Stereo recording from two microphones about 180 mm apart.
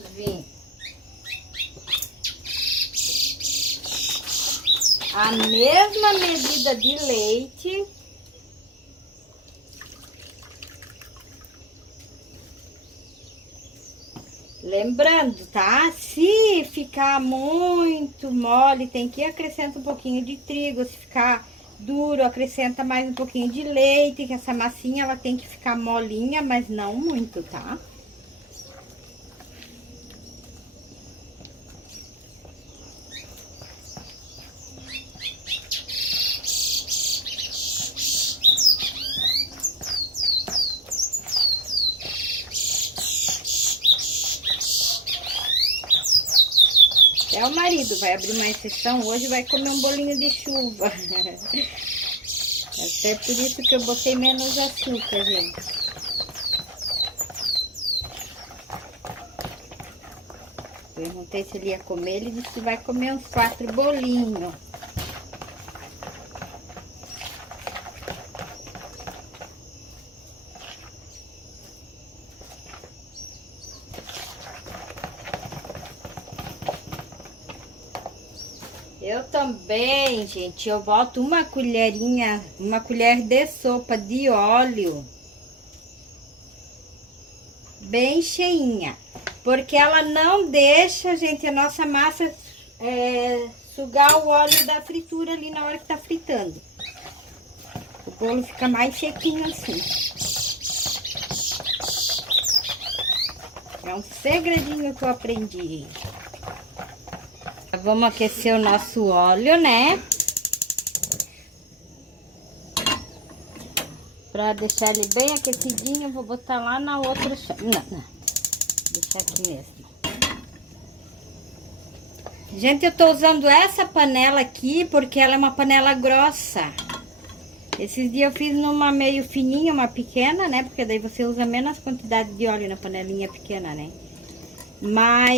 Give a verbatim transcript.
นี่a mesma medida de leite lembrando, tá? Se ficar muito mole, tem que acrescentar um pouquinho de trigo. Se ficar duro, acrescenta mais um pouquinho de leite, que essa massinha ela tem que ficar molinha, mas não muito, tá? É, o marido vai abrir uma exceção, hoje vai comer um bolinho de chuva. Até por isso que eu botei menos açúcar, gente. Perguntei se ele ia comer, ele disse que vai comer uns quatro bolinhos. Eu também, gente, eu boto uma colherinha, uma colher de sopa de óleo, bem cheinha, porque ela não deixa, gente, a nossa massa é, sugar o óleo da fritura ali na hora que tá fritando. O bolo fica mais sequinho assim. É um segredinho que eu aprendi. Vamos aquecer o nosso óleo, né? Pra deixar ele bem aquecidinho, eu vou botar lá na outra chave. Não, não. Deixar aqui mesmo. Gente, eu tô usando essa panela aqui porque ela é uma panela grossa. Esses dias eu fiz numa meio fininha, uma pequena, né? Porque daí você usa menos quantidade de óleo na panelinha pequena, né? Mas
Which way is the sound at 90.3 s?
45° right (ahead or behind).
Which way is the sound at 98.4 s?
45° right (ahead or behind).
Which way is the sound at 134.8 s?
40° right (ahead or behind).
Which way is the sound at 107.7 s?
55° right (ahead or behind).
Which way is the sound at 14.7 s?
30° right (ahead or behind).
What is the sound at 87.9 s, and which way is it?
Speech, 50° right (ahead or behind).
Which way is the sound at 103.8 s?
45° right (ahead or behind).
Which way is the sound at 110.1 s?
15° left (ahead or behind).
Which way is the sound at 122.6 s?
50° right (ahead or behind).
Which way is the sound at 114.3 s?
30° right (ahead or behind).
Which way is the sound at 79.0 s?
40° right (ahead or behind).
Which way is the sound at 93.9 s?
40° right (ahead or behind).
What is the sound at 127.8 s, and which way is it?
A woman's voice, 45° right (ahead or behind).